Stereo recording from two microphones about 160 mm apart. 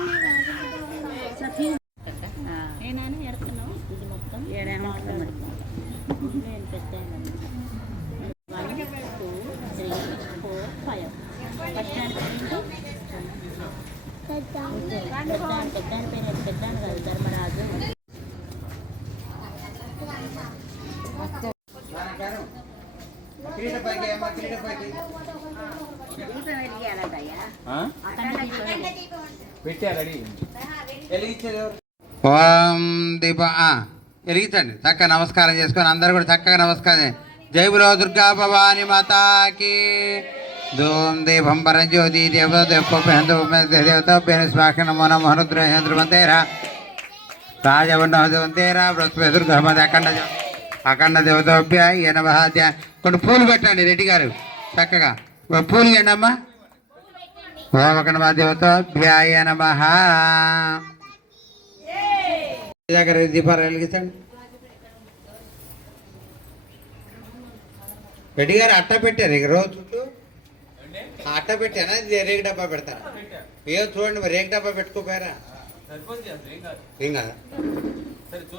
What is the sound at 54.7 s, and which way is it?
Speech, 30° left (ahead or behind).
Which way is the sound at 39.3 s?
30° left (ahead or behind).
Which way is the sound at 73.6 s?
85° right.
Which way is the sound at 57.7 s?
20° left (ahead or behind).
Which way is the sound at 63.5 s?
70° right (ahead or behind).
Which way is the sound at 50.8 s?
15° left (ahead or behind).